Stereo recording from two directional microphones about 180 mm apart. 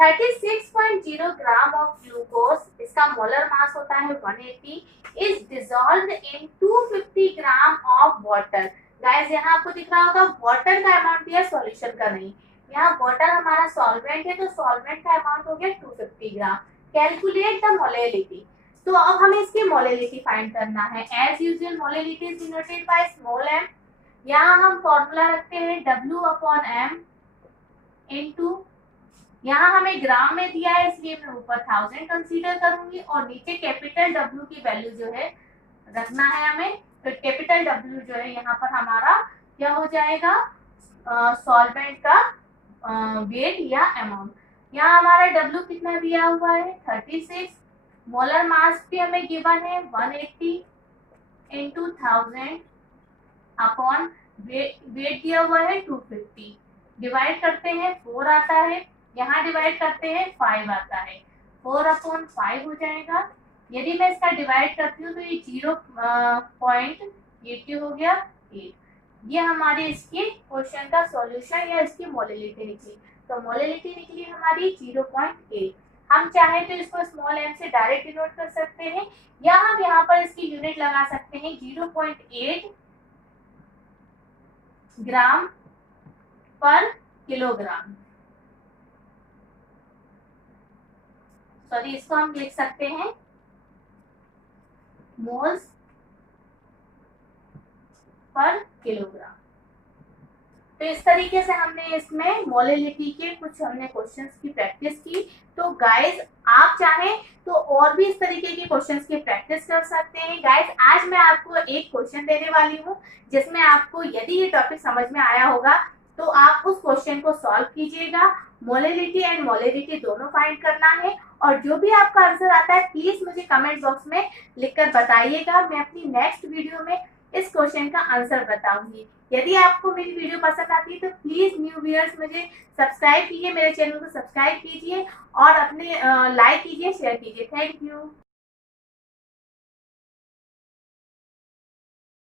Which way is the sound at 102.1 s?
20° left (ahead or behind).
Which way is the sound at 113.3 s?
15° left (ahead or behind).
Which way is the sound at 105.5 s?
20° left (ahead or behind).